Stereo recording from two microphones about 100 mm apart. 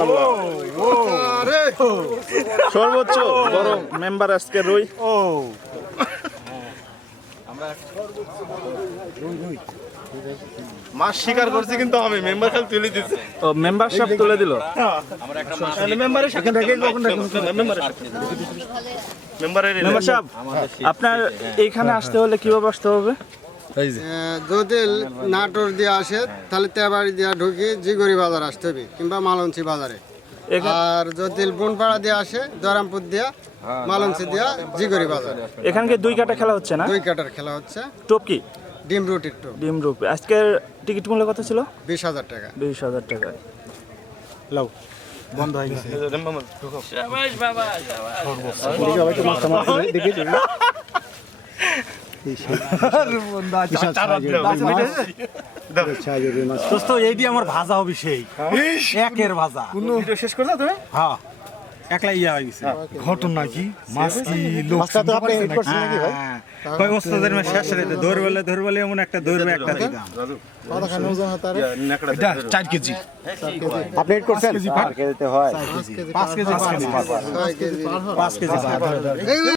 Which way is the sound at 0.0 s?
25° right (ahead or behind).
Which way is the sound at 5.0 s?
35° right (ahead or behind).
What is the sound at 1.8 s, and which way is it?
Speech, 30° right (ahead or behind).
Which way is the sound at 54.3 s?
15° right (ahead or behind).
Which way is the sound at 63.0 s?
20° left (ahead or behind).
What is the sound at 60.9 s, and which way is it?
Speech, 25° left (ahead or behind).